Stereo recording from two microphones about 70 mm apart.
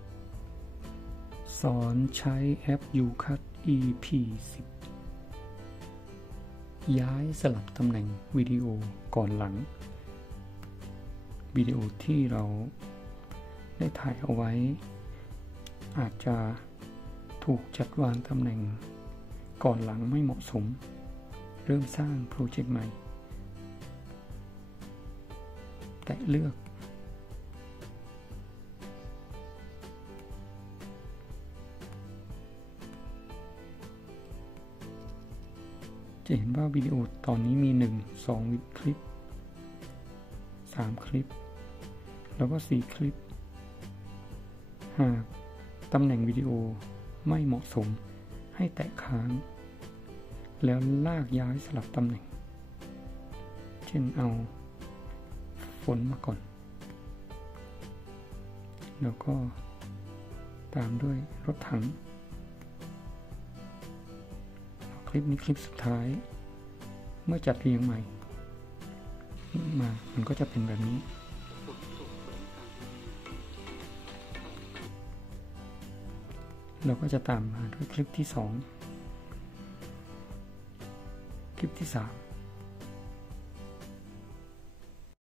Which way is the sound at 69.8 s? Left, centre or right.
Centre.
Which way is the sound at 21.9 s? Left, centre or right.
Left.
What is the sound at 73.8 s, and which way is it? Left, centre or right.
Music, centre.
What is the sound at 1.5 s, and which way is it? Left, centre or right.
Music, left.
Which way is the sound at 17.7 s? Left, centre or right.
Centre.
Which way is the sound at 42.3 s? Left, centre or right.
Centre.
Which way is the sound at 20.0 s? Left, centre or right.
Centre.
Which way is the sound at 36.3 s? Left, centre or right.
Centre.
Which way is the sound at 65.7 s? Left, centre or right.
Centre.